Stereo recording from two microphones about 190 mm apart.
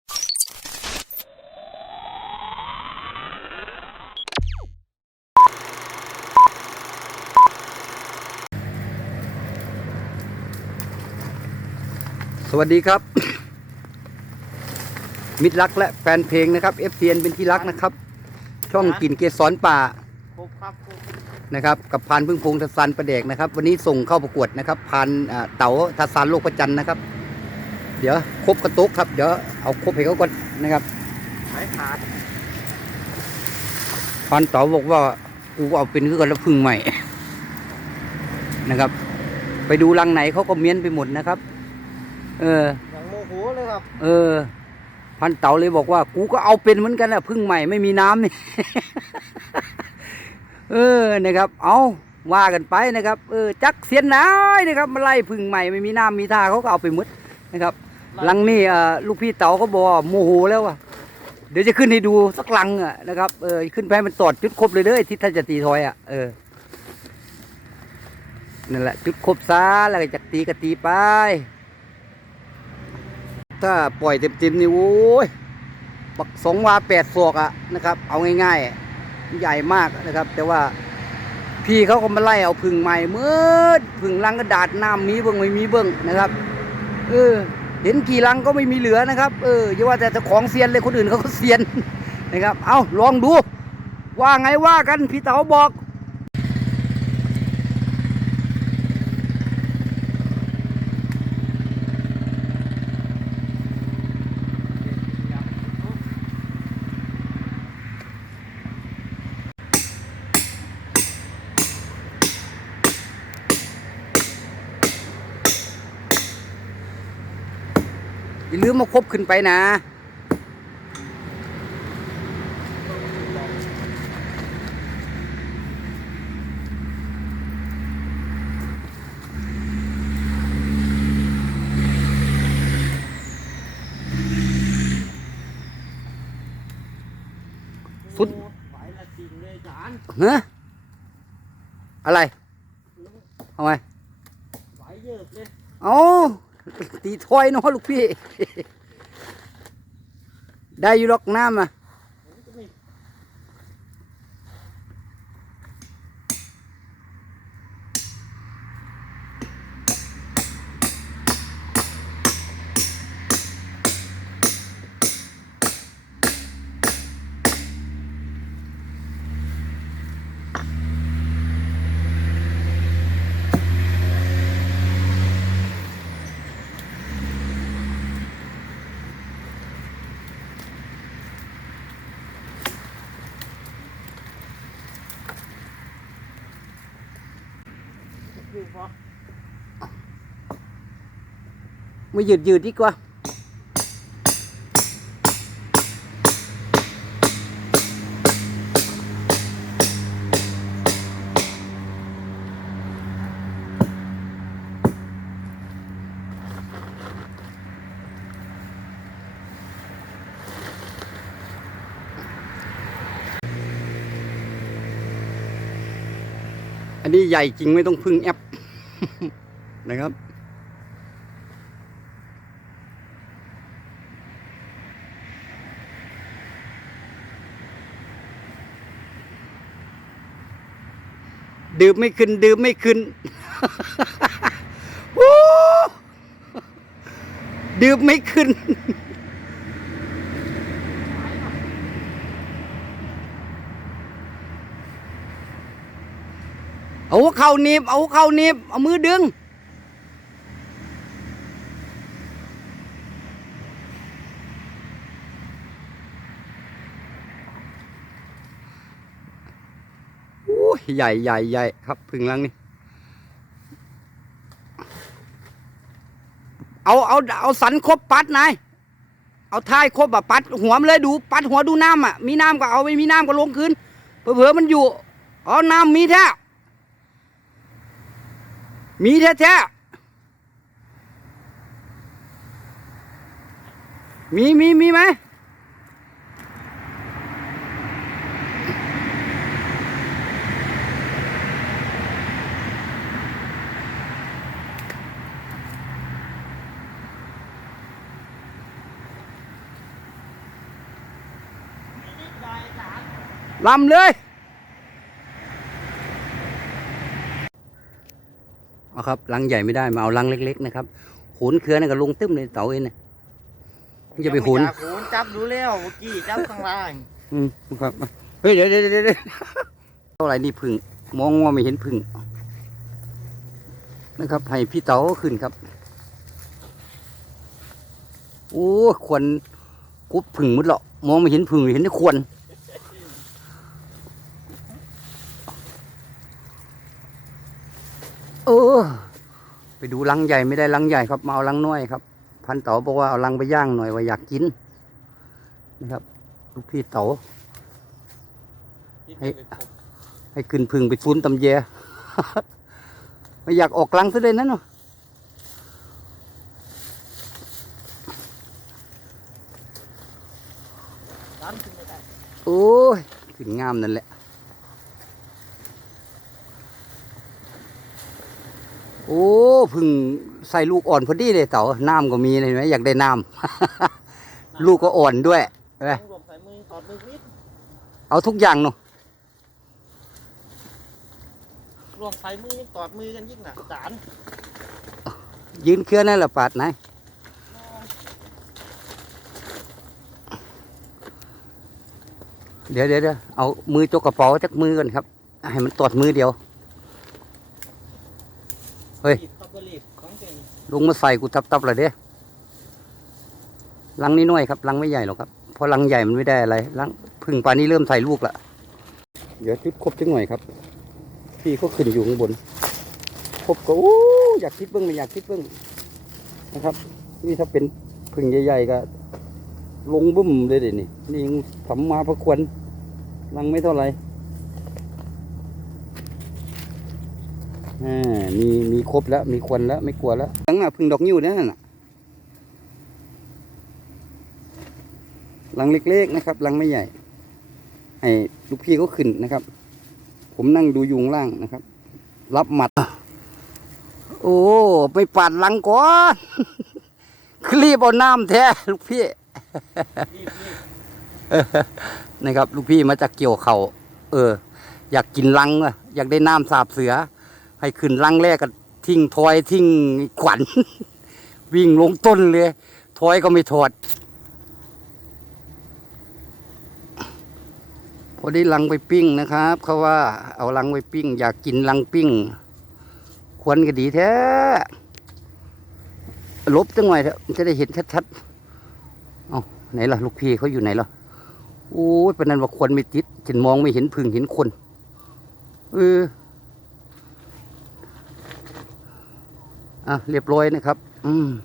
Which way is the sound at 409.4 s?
5° right (ahead or behind).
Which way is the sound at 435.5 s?
15° right (ahead or behind).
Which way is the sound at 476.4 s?
Centre (ahead or behind).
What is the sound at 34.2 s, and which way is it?
A man's voice, centre (ahead or behind).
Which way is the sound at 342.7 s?
20° left (ahead or behind).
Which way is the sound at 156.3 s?
Centre (ahead or behind).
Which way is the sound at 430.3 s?
15° right (ahead or behind).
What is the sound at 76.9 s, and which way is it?
Speech, 20° left (ahead or behind).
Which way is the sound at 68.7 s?
5° left (ahead or behind).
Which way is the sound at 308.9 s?
5° right (ahead or behind).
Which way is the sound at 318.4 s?
25° left (ahead or behind).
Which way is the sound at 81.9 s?
Centre (ahead or behind).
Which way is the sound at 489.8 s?
Centre (ahead or behind).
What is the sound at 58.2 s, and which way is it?
Speech, 5° right (ahead or behind).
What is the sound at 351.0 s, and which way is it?
Speech, 5° left (ahead or behind).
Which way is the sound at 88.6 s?
15° left (ahead or behind).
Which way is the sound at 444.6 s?
10° right (ahead or behind).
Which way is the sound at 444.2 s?
10° right (ahead or behind).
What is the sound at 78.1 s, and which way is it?
Speech, 20° left (ahead or behind).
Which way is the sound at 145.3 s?
Centre (ahead or behind).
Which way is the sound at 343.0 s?
5° left (ahead or behind).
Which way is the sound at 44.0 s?
5° right (ahead or behind).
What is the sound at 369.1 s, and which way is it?
Speech, centre (ahead or behind).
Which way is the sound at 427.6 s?
Centre (ahead or behind).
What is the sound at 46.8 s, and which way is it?
Speech, 5° right (ahead or behind).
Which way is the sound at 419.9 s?
10° right (ahead or behind).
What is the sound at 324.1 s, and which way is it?
Speech, centre (ahead or behind).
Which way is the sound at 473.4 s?
Centre (ahead or behind).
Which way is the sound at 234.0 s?
Centre (ahead or behind).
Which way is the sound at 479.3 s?
5° left (ahead or behind).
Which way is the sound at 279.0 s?
Centre (ahead or behind).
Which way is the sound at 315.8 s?
Centre (ahead or behind).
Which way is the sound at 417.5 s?
5° right (ahead or behind).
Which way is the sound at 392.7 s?
5° left (ahead or behind).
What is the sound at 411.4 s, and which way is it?
Speech, centre (ahead or behind).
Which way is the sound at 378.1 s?
Centre (ahead or behind).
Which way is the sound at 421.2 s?
5° right (ahead or behind).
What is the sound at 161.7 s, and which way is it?
Music, centre (ahead or behind).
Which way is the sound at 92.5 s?
Centre (ahead or behind).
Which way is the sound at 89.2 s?
Centre (ahead or behind).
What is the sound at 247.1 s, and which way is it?
A man's voice, centre (ahead or behind).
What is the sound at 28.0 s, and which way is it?
A man's voice, centre (ahead or behind).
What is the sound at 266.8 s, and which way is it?
Speech, centre (ahead or behind).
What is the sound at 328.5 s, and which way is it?
A man's voice, centre (ahead or behind).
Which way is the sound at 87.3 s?
15° left (ahead or behind).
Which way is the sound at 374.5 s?
Centre (ahead or behind).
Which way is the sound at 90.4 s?
15° left (ahead or behind).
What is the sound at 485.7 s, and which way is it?
Speech, 5° left (ahead or behind).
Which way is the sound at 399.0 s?
5° left (ahead or behind).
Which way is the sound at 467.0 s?
Centre (ahead or behind).